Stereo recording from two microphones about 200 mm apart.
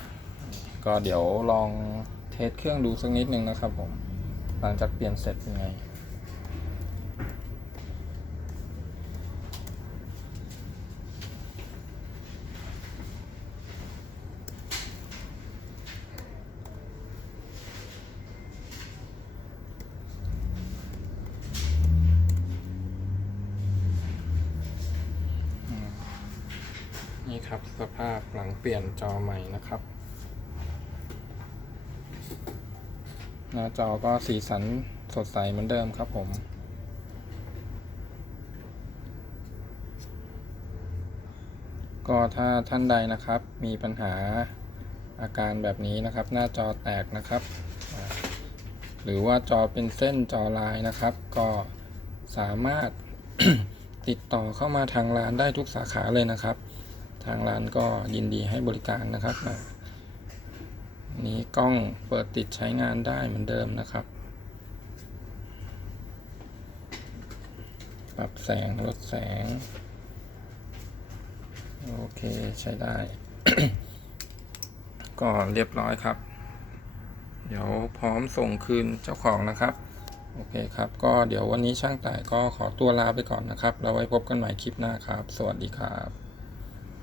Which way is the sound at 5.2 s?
15° right (ahead or behind).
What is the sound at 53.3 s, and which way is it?
Throat clearing, 25° right (ahead or behind).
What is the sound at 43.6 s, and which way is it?
Speech, 20° right (ahead or behind).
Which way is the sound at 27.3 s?
Centre (ahead or behind).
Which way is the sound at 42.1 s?
20° right (ahead or behind).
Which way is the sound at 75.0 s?
15° right (ahead or behind).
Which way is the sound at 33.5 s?
15° right (ahead or behind).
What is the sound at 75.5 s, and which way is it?
Speech, 10° left (ahead or behind).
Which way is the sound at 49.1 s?
20° right (ahead or behind).